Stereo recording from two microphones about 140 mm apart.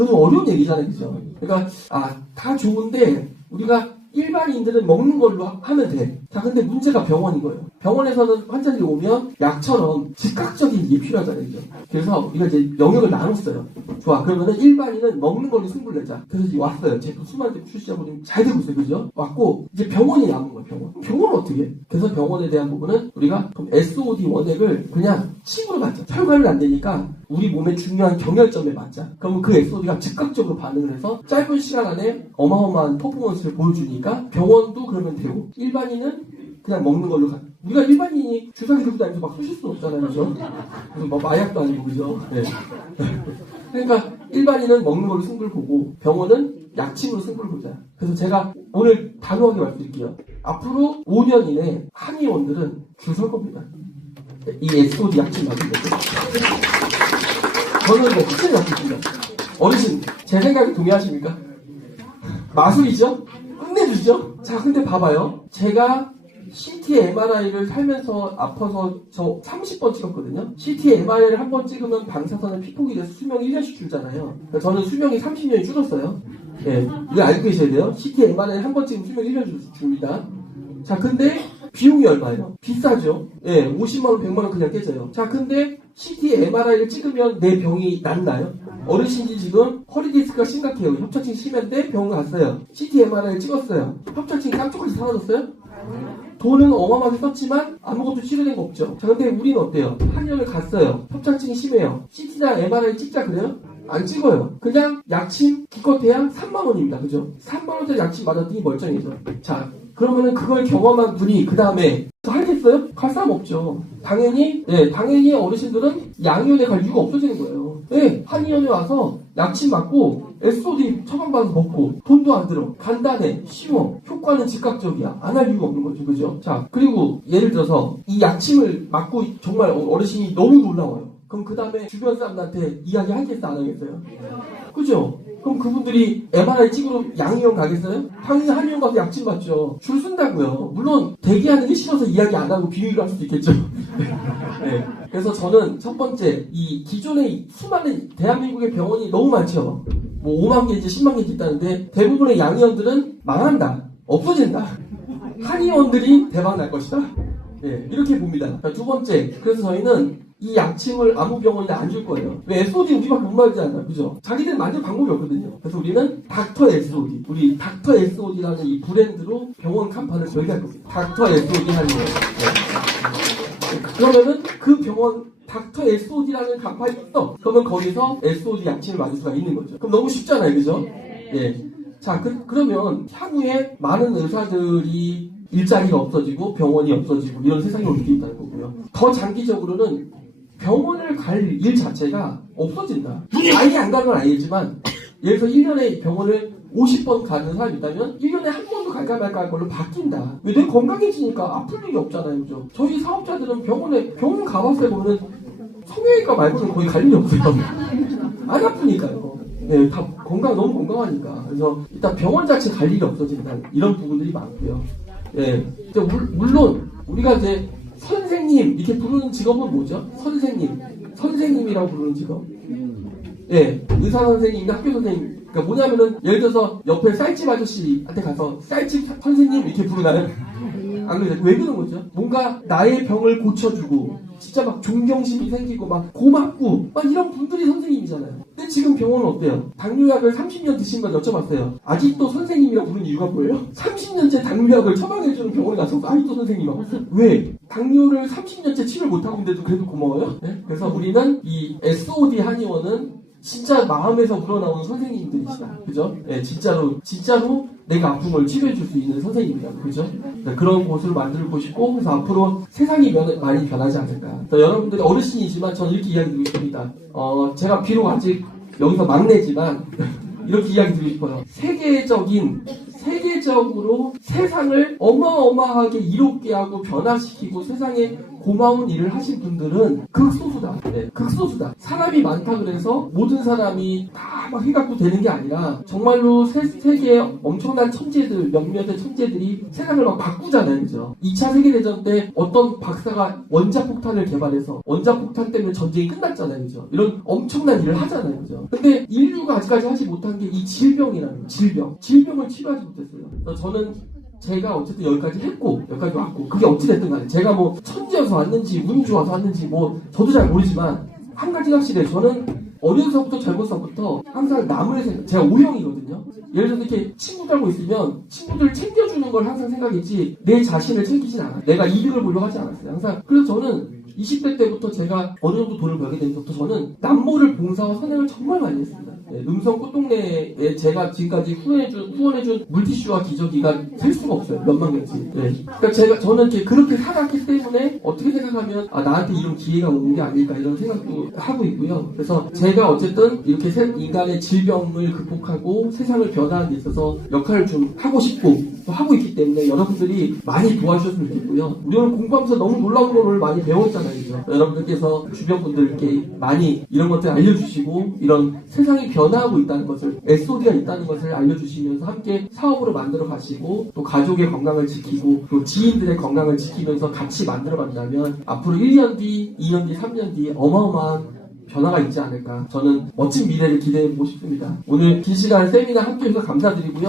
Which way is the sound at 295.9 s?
45° left (ahead or behind).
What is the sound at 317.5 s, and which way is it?
A man's voice, 45° left (ahead or behind).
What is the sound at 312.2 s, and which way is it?
A man's voice, 25° left (ahead or behind).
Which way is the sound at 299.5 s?
45° left (ahead or behind).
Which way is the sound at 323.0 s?
40° left (ahead or behind).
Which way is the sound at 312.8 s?
45° left (ahead or behind).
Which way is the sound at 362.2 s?
45° left (ahead or behind).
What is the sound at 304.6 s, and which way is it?
Speech, 45° left (ahead or behind).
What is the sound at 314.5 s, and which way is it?
A man's voice, 45° left (ahead or behind).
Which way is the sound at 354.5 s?
45° left (ahead or behind).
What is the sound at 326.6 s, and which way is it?
A man's voice, 25° left (ahead or behind).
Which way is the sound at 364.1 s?
45° left (ahead or behind).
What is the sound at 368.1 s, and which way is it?
Speech, 45° left (ahead or behind).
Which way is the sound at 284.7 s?
40° left (ahead or behind).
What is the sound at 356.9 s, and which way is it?
Speech, 45° left (ahead or behind).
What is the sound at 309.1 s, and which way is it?
A man's voice, 35° left (ahead or behind).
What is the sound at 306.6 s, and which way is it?
A man's voice, 45° left (ahead or behind).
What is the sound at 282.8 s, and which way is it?
Speech, 45° left (ahead or behind).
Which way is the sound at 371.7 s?
40° left (ahead or behind).